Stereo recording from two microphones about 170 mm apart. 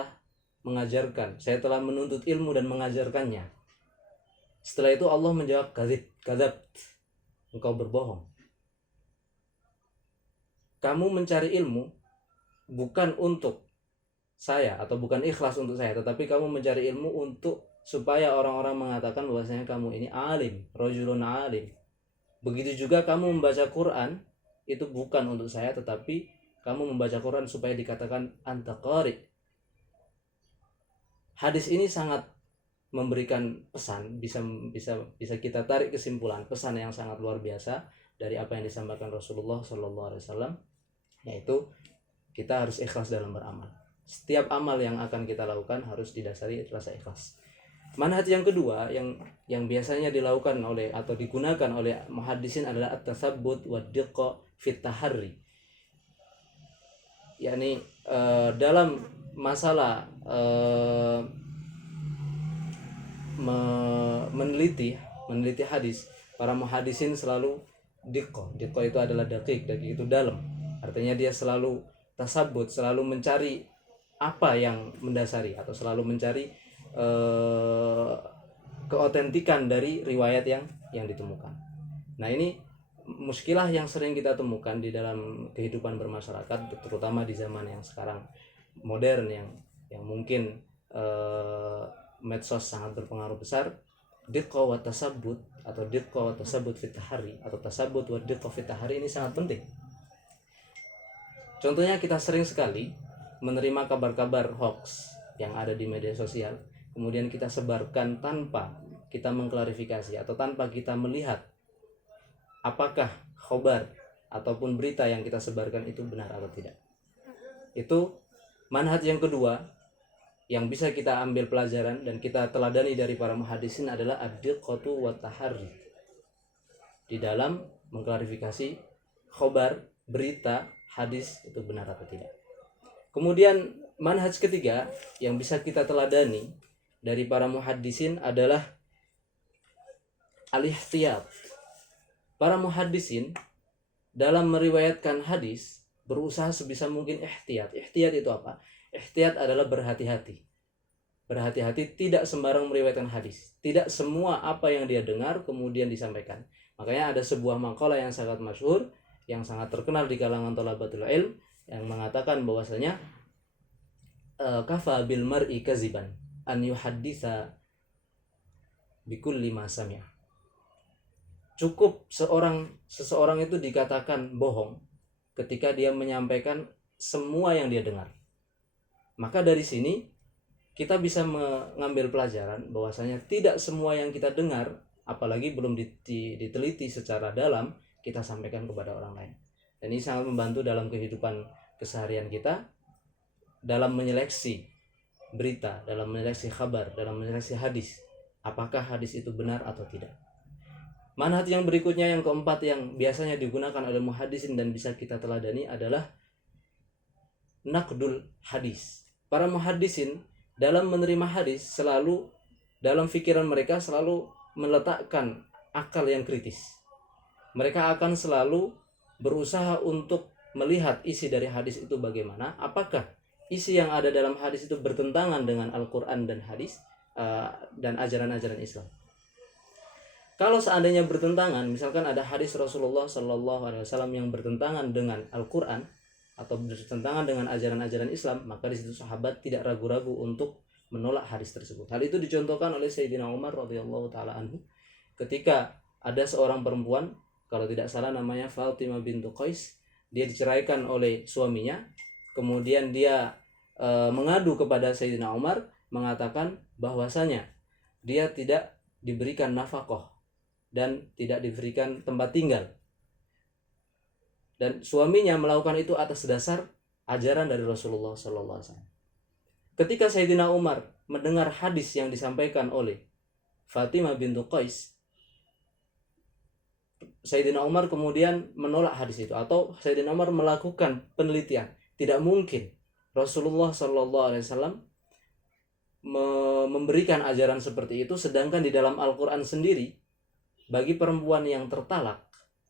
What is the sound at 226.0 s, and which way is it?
Speech, 30° left (ahead or behind).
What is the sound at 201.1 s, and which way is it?
Speech, 35° left (ahead or behind).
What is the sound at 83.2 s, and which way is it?
Speech, 30° left (ahead or behind).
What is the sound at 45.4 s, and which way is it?
Speech, 30° left (ahead or behind).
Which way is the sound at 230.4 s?
30° left (ahead or behind).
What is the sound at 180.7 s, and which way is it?
Speech, 30° left (ahead or behind).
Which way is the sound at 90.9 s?
30° left (ahead or behind).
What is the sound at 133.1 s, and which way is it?
Speech, 35° left (ahead or behind).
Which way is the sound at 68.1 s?
30° left (ahead or behind).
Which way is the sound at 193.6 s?
30° left (ahead or behind).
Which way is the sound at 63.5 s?
30° left (ahead or behind).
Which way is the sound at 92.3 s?
35° left (ahead or behind).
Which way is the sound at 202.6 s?
30° left (ahead or behind).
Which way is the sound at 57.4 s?
30° left (ahead or behind).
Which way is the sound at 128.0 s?
35° left (ahead or behind).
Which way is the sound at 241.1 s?
35° left (ahead or behind).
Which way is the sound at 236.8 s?
35° left (ahead or behind).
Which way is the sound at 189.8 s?
30° left (ahead or behind).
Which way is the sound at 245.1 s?
30° left (ahead or behind).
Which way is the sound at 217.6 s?
35° left (ahead or behind).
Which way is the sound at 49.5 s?
30° left (ahead or behind).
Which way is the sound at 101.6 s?
30° left (ahead or behind).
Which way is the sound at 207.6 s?
35° left (ahead or behind).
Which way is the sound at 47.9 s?
30° left (ahead or behind).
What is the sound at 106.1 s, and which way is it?
Speech, 30° left (ahead or behind).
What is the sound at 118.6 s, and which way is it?
Speech, 30° left (ahead or behind).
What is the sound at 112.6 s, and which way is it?
Speech, 35° left (ahead or behind).